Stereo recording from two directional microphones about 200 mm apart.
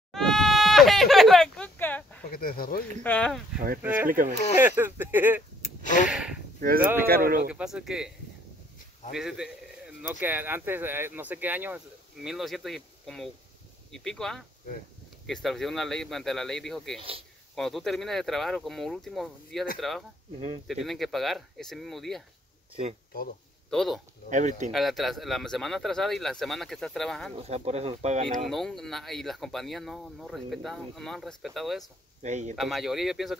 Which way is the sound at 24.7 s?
Centre (ahead or behind).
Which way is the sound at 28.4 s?
Centre (ahead or behind).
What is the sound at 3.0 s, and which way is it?
Speech, 5° left (ahead or behind).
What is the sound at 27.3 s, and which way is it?
Speech, 30° right (ahead or behind).